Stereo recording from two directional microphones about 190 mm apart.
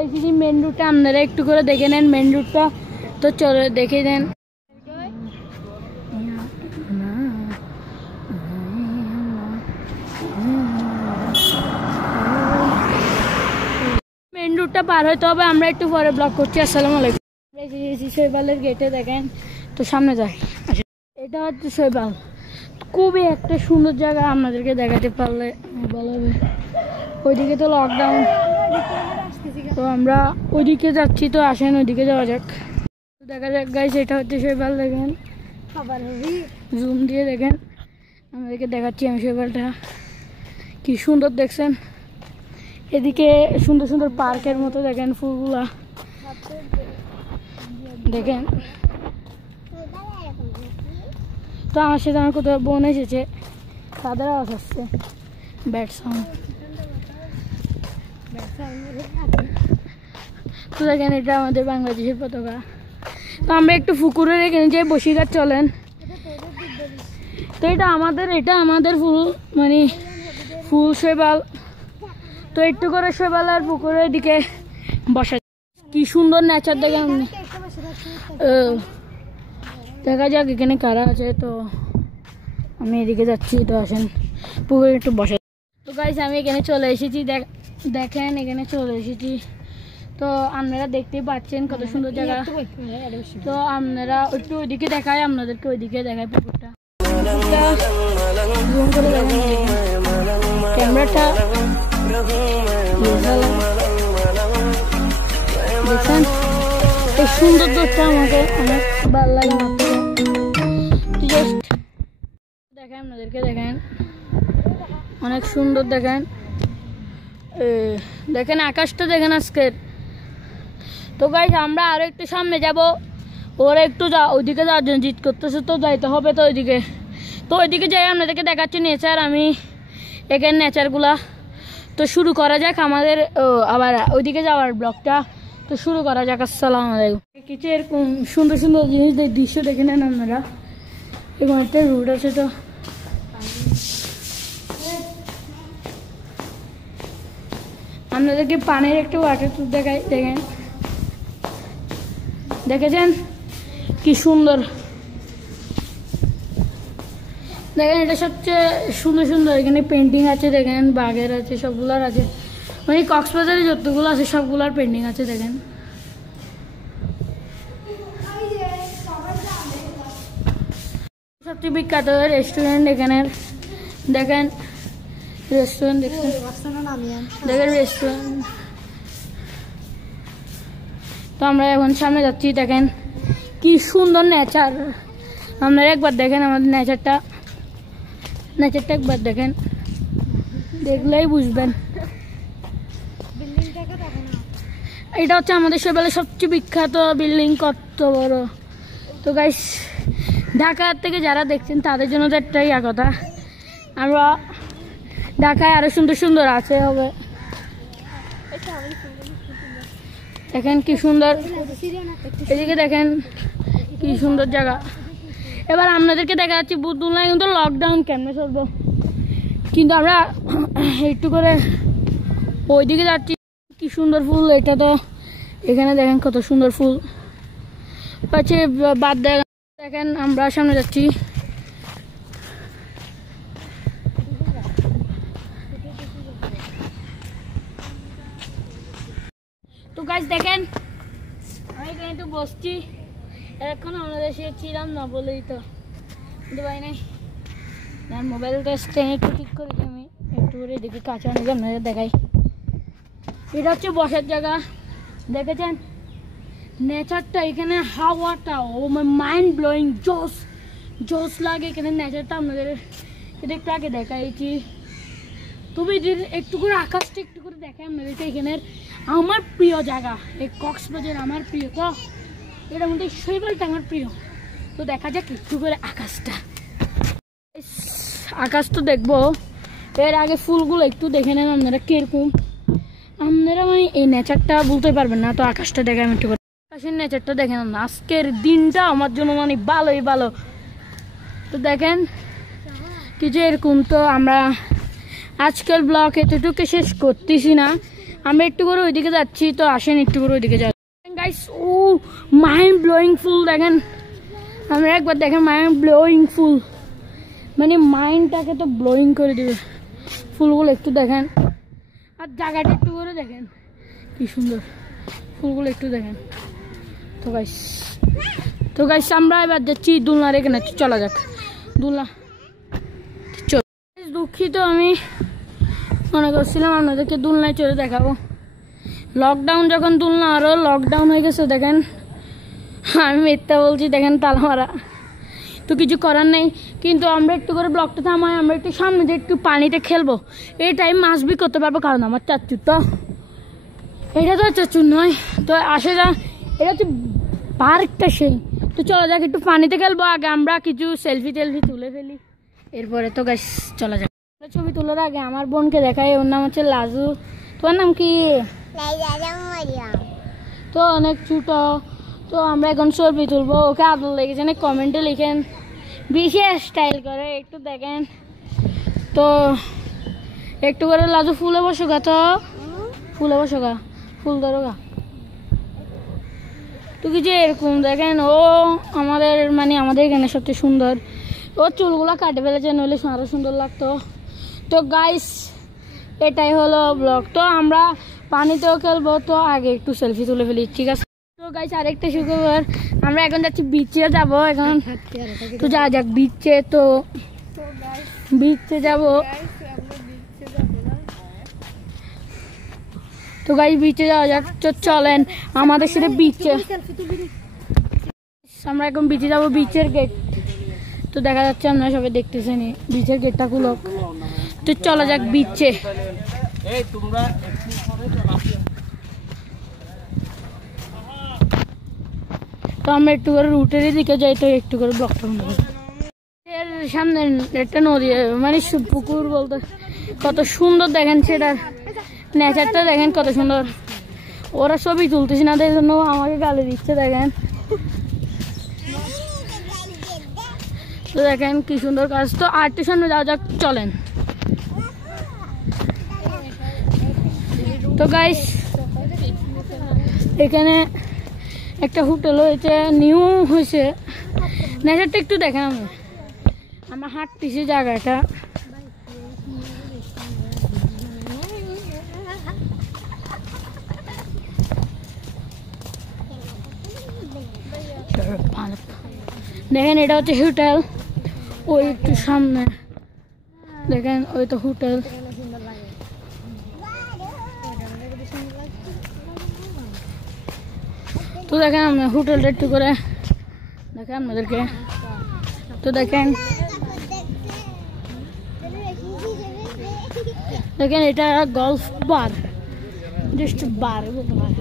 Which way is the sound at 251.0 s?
10° right (ahead or behind).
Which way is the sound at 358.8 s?
10° left (ahead or behind).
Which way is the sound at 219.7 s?
25° right (ahead or behind).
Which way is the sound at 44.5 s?
10° left (ahead or behind).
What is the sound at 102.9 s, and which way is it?
A woman's voice, 5° left (ahead or behind).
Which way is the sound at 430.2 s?
5° right (ahead or behind).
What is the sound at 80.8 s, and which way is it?
Speech, 25° right (ahead or behind).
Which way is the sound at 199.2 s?
15° right (ahead or behind).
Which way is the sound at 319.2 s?
25° left (ahead or behind).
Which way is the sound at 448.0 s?
5° right (ahead or behind).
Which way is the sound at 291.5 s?
5° right (ahead or behind).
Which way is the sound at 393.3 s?
5° right (ahead or behind).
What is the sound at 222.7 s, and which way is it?
Speech, 20° left (ahead or behind).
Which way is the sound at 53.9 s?
15° right (ahead or behind).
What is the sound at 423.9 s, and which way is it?
Speech, 5° right (ahead or behind).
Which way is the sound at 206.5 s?
15° right (ahead or behind).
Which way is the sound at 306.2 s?
20° right (ahead or behind).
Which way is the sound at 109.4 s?
Centre (ahead or behind).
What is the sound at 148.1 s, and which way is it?
A woman's voice, 5° right (ahead or behind).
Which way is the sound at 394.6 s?
25° right (ahead or behind).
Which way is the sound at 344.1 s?
Centre (ahead or behind).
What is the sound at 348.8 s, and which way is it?
A woman's voice, 25° right (ahead or behind).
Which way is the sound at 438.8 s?
40° right (ahead or behind).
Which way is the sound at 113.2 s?
10° left (ahead or behind).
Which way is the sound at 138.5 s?
20° right (ahead or behind).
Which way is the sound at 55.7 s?
Centre (ahead or behind).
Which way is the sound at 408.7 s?
10° right (ahead or behind).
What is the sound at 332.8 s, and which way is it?
A woman's voice, centre (ahead or behind).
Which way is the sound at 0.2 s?
10° left (ahead or behind).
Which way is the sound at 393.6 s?
25° right (ahead or behind).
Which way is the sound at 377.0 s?
Centre (ahead or behind).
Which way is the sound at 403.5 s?
Centre (ahead or behind).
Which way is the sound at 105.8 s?
Centre (ahead or behind).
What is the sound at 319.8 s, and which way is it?
Speech, 5° left (ahead or behind).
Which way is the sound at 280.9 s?
30° left (ahead or behind).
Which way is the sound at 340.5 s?
10° left (ahead or behind).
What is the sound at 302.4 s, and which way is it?
A woman's voice, 10° right (ahead or behind).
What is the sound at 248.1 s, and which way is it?
A woman's voice, centre (ahead or behind).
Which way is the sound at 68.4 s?
25° left (ahead or behind).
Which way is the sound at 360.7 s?
10° left (ahead or behind).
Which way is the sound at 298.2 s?
10° left (ahead or behind).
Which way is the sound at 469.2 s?
10° right (ahead or behind).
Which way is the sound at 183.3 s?
15° right (ahead or behind).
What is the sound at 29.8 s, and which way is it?
A woman's voice, 5° right (ahead or behind).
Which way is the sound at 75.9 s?
10° right (ahead or behind).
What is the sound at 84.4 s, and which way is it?
A woman's voice, 5° right (ahead or behind).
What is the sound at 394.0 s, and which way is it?
Speech, 10° right (ahead or behind).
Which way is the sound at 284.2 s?
Centre (ahead or behind).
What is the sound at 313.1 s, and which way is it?
Speech, 10° left (ahead or behind).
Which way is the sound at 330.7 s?
20° right (ahead or behind).